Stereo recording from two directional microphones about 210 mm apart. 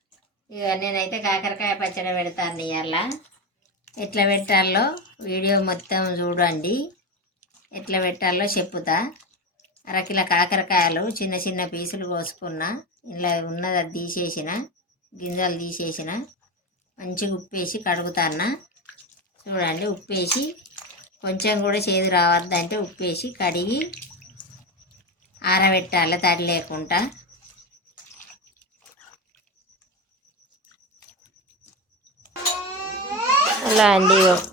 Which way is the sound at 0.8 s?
15° left (ahead or behind).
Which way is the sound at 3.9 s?
45° left (ahead or behind).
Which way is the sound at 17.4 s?
40° left (ahead or behind).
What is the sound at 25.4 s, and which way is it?
A woman's voice, 50° left (ahead or behind).